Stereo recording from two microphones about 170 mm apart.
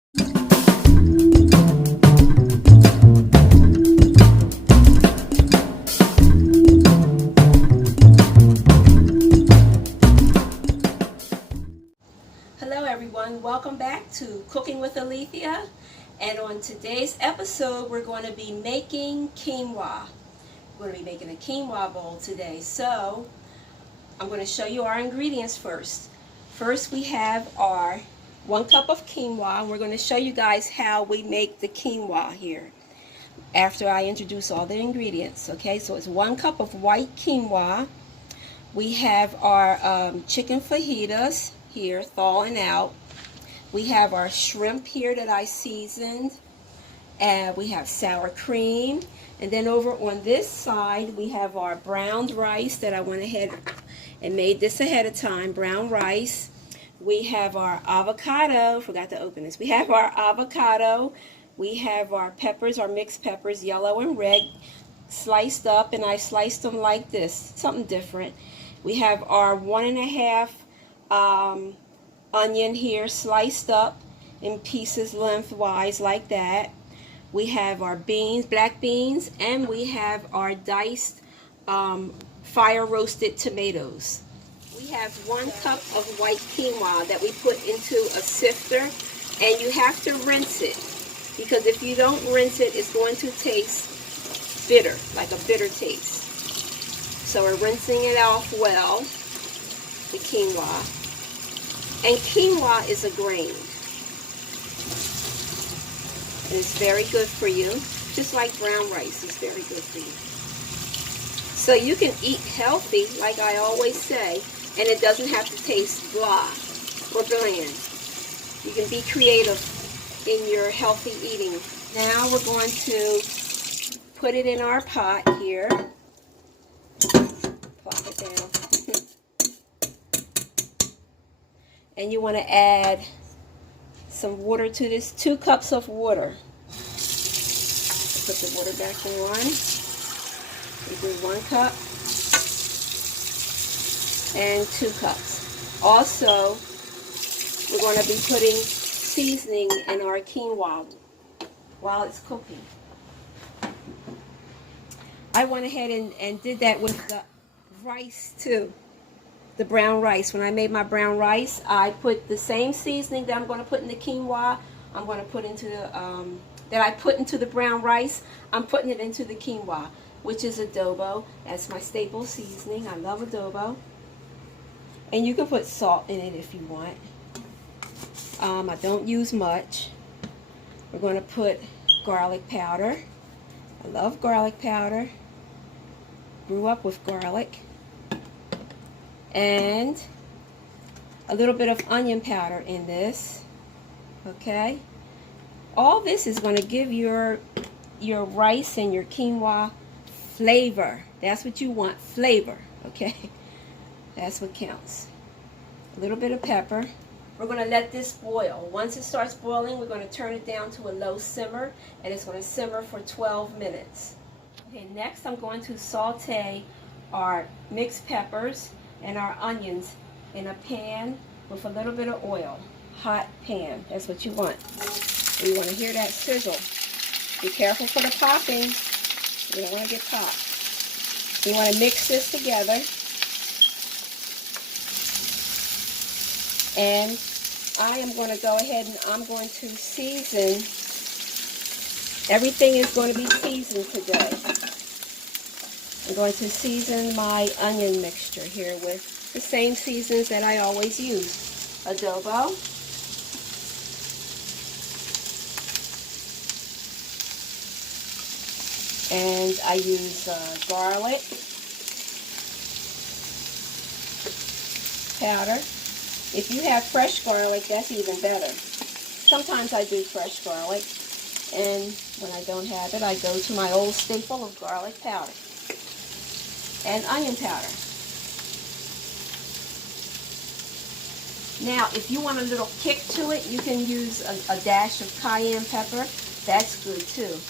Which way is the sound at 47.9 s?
60° left (ahead or behind).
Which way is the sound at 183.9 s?
60° left (ahead or behind).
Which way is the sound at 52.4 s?
55° right (ahead or behind).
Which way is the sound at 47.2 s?
60° left (ahead or behind).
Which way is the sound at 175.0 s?
35° left (ahead or behind).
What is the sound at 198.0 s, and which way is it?
A woman's voice, 40° left (ahead or behind).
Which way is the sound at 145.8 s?
55° left (ahead or behind).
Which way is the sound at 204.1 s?
55° left (ahead or behind).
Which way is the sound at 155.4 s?
60° left (ahead or behind).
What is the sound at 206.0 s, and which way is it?
A woman's voice, 55° left (ahead or behind).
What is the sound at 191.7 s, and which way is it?
A woman's voice, 55° left (ahead or behind).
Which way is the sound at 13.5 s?
Centre (ahead or behind).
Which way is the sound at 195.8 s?
55° left (ahead or behind).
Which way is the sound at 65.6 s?
50° right (ahead or behind).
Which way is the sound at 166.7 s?
5° left (ahead or behind).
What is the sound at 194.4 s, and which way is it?
A woman's voice, 50° left (ahead or behind).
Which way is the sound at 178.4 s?
55° left (ahead or behind).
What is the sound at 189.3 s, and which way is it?
Speech, 55° left (ahead or behind).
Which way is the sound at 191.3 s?
55° left (ahead or behind).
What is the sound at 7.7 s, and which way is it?
Music, centre (ahead or behind).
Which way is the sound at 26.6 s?
5° left (ahead or behind).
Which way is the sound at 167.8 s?
5° left (ahead or behind).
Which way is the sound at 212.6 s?
5° left (ahead or behind).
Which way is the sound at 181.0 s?
45° left (ahead or behind).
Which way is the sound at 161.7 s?
20° left (ahead or behind).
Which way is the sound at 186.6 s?
60° left (ahead or behind).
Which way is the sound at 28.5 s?
35° left (ahead or behind).